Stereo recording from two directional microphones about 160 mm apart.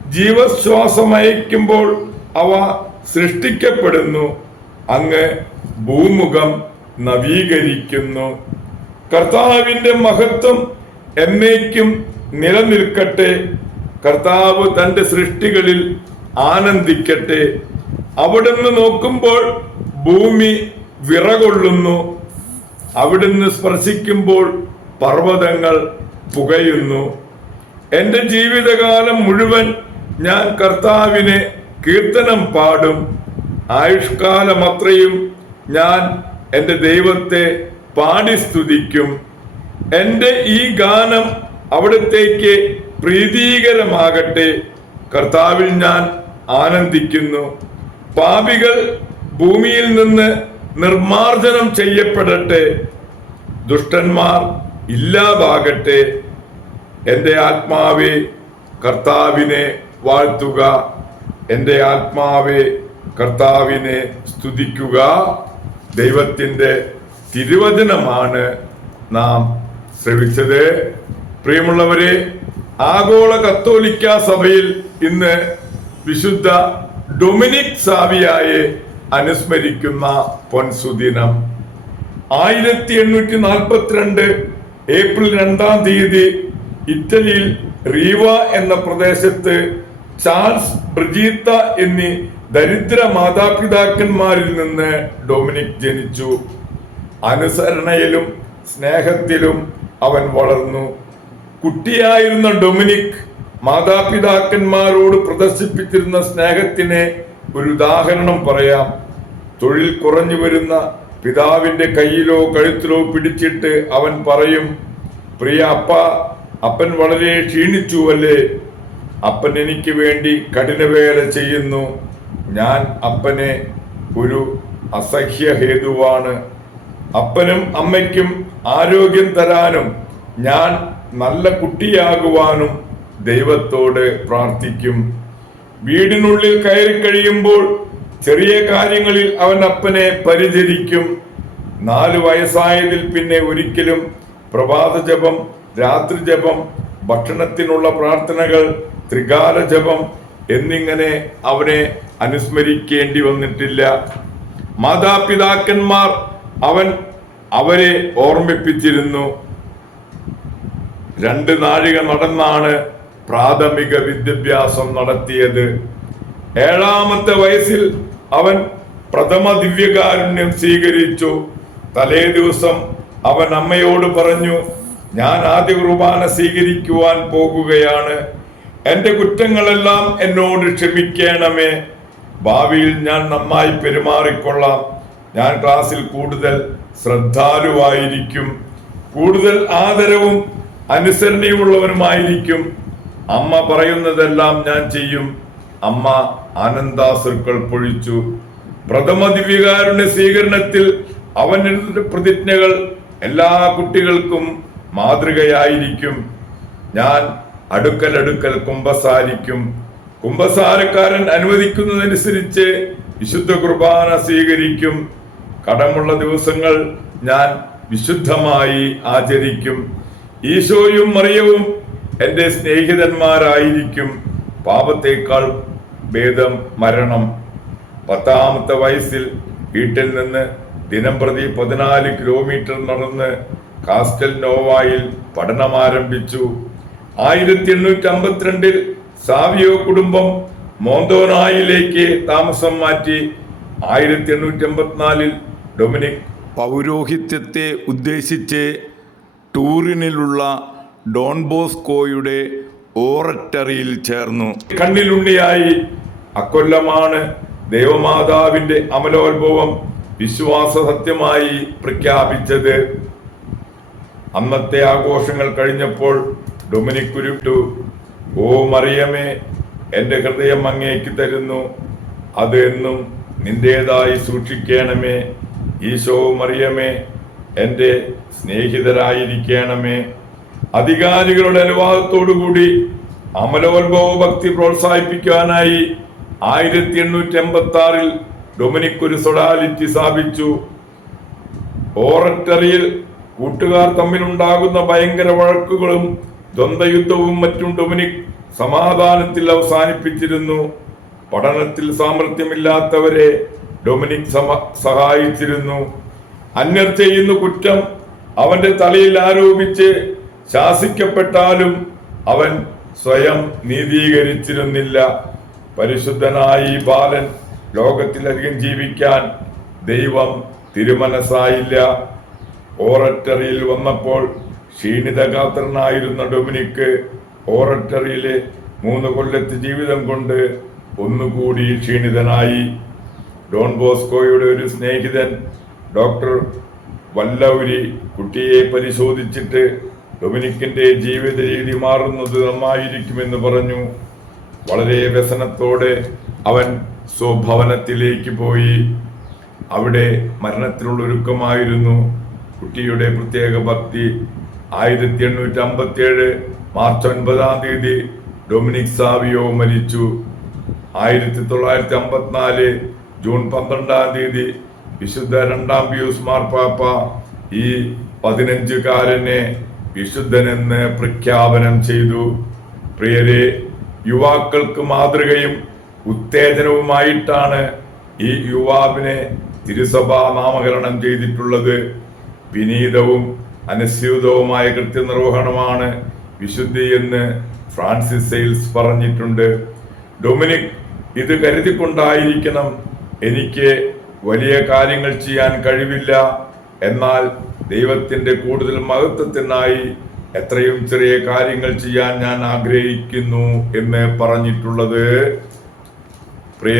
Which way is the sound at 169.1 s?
10° right (ahead or behind).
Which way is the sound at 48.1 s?
5° right (ahead or behind).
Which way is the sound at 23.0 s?
10° right (ahead or behind).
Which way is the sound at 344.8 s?
10° right (ahead or behind).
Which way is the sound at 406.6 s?
5° right (ahead or behind).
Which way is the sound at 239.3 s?
5° right (ahead or behind).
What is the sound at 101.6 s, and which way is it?
Speech, 10° right (ahead or behind).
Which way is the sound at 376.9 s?
10° right (ahead or behind).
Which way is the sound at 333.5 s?
10° right (ahead or behind).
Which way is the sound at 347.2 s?
10° right (ahead or behind).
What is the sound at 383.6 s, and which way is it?
A man's voice, 5° right (ahead or behind).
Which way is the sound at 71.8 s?
5° right (ahead or behind).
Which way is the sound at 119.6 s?
10° right (ahead or behind).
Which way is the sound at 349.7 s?
10° right (ahead or behind).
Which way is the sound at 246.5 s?
20° right (ahead or behind).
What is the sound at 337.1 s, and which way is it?
A man's voice, 10° right (ahead or behind).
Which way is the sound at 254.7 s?
10° right (ahead or behind).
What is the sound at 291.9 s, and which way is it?
A man's voice, 10° right (ahead or behind).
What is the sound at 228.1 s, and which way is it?
Speech, 10° right (ahead or behind).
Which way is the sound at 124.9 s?
10° right (ahead or behind).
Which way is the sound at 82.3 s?
10° right (ahead or behind).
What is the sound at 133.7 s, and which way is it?
A man's voice, 10° right (ahead or behind).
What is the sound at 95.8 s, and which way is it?
Speech, 10° right (ahead or behind).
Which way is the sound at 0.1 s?
5° right (ahead or behind).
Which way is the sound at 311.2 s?
5° right (ahead or behind).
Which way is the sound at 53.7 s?
10° right (ahead or behind).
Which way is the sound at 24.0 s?
10° right (ahead or behind).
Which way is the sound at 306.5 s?
5° right (ahead or behind).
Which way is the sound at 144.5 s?
10° right (ahead or behind).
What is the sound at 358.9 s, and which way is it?
Speech, 5° right (ahead or behind).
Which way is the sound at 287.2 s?
10° right (ahead or behind).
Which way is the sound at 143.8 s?
10° right (ahead or behind).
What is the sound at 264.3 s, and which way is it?
A man's voice, 10° right (ahead or behind).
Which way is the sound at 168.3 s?
10° right (ahead or behind).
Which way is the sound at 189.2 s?
10° right (ahead or behind).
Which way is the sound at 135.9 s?
10° right (ahead or behind).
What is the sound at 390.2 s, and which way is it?
A man's voice, 10° right (ahead or behind).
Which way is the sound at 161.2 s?
5° right (ahead or behind).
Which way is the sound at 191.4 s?
10° right (ahead or behind).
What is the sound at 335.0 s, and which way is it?
A man's voice, 10° right (ahead or behind).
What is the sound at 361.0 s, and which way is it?
A man's voice, 5° right (ahead or behind).